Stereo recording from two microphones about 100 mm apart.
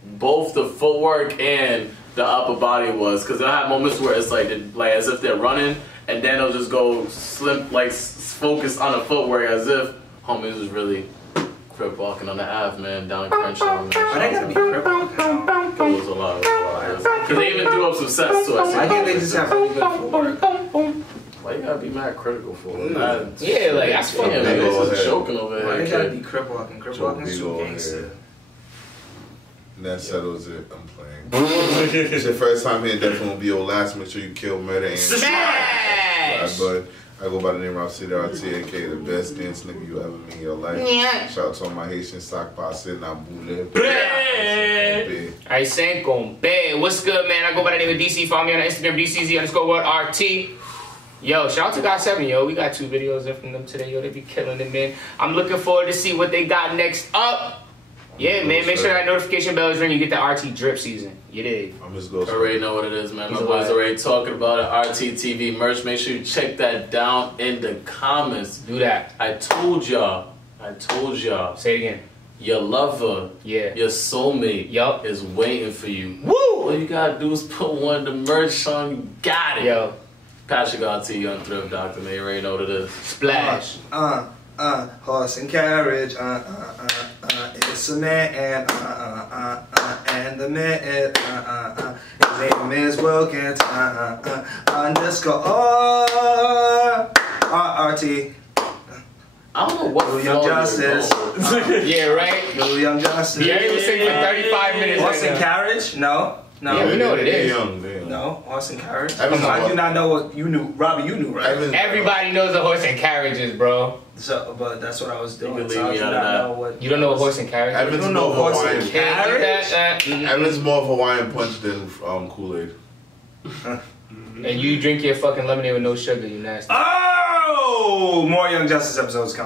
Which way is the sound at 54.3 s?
10° right (ahead or behind).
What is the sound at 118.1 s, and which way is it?
A man's voice, 10° left (ahead or behind).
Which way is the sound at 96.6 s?
10° left (ahead or behind).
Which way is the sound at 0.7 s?
15° left (ahead or behind).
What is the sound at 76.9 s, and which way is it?
A man's voice, 15° left (ahead or behind).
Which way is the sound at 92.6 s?
10° left (ahead or behind).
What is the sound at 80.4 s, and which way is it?
A man's voice, 15° left (ahead or behind).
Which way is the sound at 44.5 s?
5° left (ahead or behind).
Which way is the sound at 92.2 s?
Centre (ahead or behind).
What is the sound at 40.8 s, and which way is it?
Speech, 15° right (ahead or behind).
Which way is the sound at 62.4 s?
15° left (ahead or behind).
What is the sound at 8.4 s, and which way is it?
Speech, 10° left (ahead or behind).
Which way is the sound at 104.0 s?
Centre (ahead or behind).